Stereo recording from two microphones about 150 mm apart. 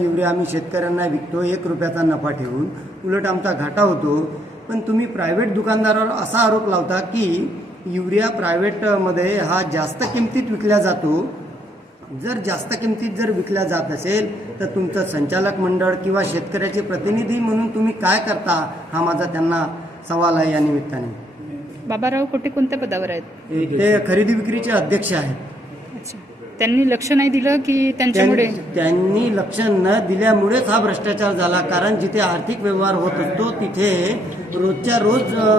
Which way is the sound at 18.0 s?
15° right (ahead or behind).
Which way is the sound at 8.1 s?
10° right (ahead or behind).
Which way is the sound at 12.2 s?
15° right (ahead or behind).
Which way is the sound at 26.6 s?
15° right (ahead or behind).